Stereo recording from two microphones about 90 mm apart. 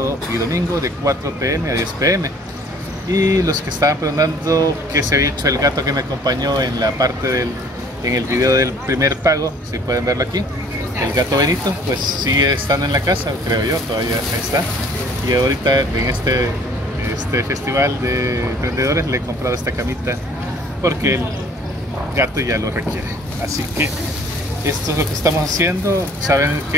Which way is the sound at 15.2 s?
40° right (ahead or behind).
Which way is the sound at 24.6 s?
35° right (ahead or behind).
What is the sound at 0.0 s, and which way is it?
Speech, 35° right (ahead or behind).